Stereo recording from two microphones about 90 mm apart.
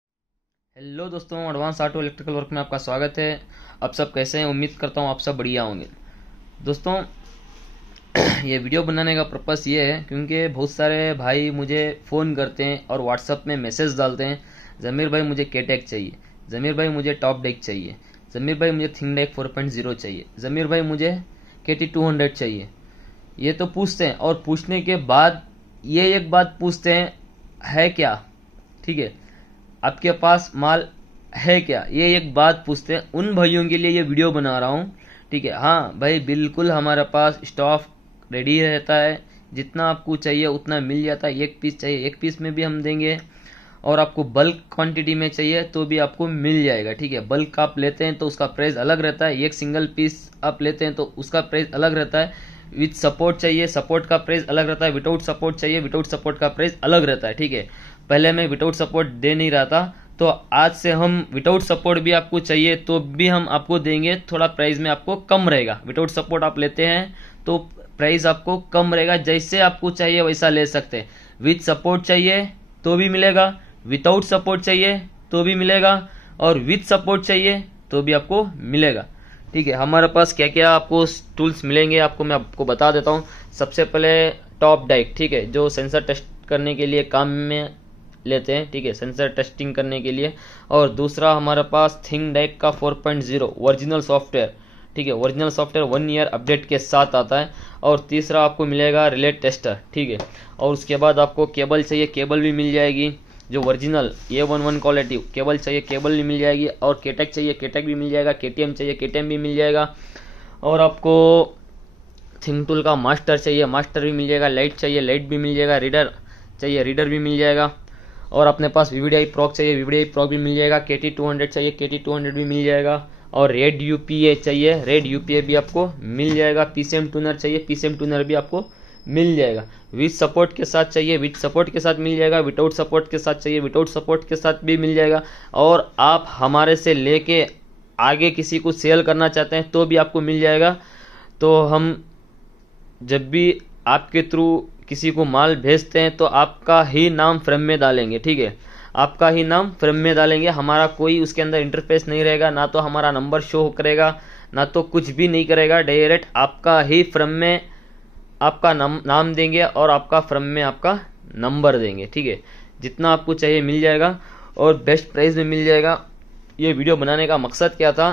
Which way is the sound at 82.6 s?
35° left (ahead or behind).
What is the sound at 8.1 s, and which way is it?
Speech, 35° left (ahead or behind).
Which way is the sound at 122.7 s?
15° right (ahead or behind).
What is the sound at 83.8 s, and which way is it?
Speech, 25° left (ahead or behind).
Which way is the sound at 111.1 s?
10° left (ahead or behind).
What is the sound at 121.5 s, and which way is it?
Speech, 50° left (ahead or behind).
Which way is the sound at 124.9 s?
10° left (ahead or behind).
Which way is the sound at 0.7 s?
35° left (ahead or behind).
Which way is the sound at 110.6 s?
10° right (ahead or behind).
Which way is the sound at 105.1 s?
10° left (ahead or behind).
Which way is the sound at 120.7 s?
25° left (ahead or behind).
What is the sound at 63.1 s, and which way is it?
Speech, 15° left (ahead or behind).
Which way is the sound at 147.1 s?
15° left (ahead or behind).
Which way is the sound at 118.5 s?
35° left (ahead or behind).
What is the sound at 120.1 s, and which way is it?
Speech, 50° left (ahead or behind).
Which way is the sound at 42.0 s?
35° left (ahead or behind).